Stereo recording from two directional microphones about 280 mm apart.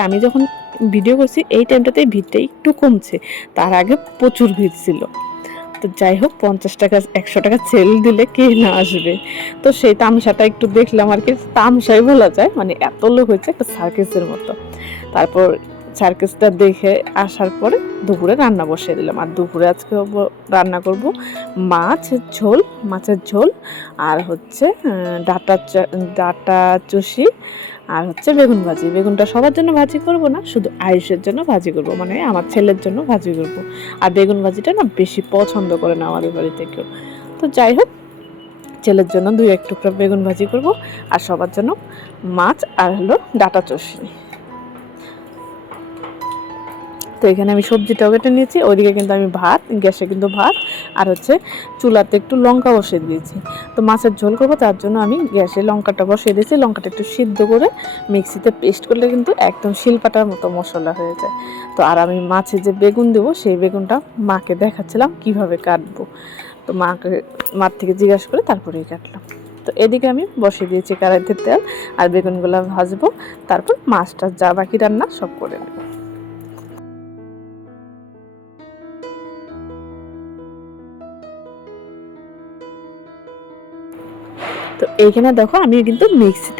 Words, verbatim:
আমি যখন ভিডিও করছি এই টাইমটাতে ভিড়টা একটু কমছে, তার আগে প্রচুর ভিড় ছিল। তো যাই হোক, পঞ্চাশ টাকা একশো টাকা সেল দিলে কে না আসবে। তো সেই তামসাটা একটু দেখলাম আর কি, তামসাই বলা যায়, মানে এত লোক হয়েছে একটা সার্কাসের মতো। তারপর সার্কাসটা দেখে আসার পরে দুপুরে রান্না বসিয়ে দিলাম। আর দুপুরে আজকে রান্না করব মাছের ঝোল, মাছের ঝোল আর হচ্ছে ডাটা ডাটা চুষি আর হচ্ছে বেগুন ভাজি। বেগুনটা সবার জন্য ভাজি করব না, শুধু আয়ুষের জন্য ভাজি করব, মানে আমার ছেলের জন্য ভাজি করব। আর বেগুন ভাজিটা না বেশি পছন্দ করে না আমাদের বাড়িতে কেউ। তো যাই হোক, ছেলের জন্য দুই এক টুকরা বেগুন ভাজি করব আর সবার জন্য মাছ আর হলো ডাটা চুষি। তো এখানে আমি সবজিটাও কেটে নিয়েছি। ওইদিকে কিন্তু আমি ভাত, গ্যাসে কিন্তু ভাত আর হচ্ছে চুলাতে একটু লঙ্কা বসিয়ে দিয়েছি। তো মাছের ঝোল করবো, তার জন্য আমি গ্যাসে লঙ্কাটা বসিয়ে দিয়েছি। লঙ্কাটা একটু সিদ্ধ করে মিক্সিতে পেস্ট করলে কিন্তু একদম শিলপাটার মতো মশলা হয়ে যায়। তো আর আমি মাছে যে বেগুন দেবো, সেই বেগুনটা মাকে দেখাচ্ছিলাম কিভাবে কাটবো। তো মাকে মার থেকে জিজ্ঞাসা করে তারপরেই কাটলাম। তো এদিকে আমি বসিয়ে দিয়েছি কড়াইতে তেল, আর বেগুনগুলো ভাজবো, তারপর মাছটা যা বাকি রান্না সব করে নেব। তো এইখানে দেখো আমি কিন্তু মিক্সিতে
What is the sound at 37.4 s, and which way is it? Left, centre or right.
Speech, centre.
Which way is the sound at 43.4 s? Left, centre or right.
Centre.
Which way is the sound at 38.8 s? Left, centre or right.
Centre.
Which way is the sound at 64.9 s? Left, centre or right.
Centre.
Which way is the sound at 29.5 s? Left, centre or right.
Left.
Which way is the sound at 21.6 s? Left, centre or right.
Centre.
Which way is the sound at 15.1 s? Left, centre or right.
Centre.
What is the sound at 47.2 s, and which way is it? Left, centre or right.
Speech, centre.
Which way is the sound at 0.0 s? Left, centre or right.
Left.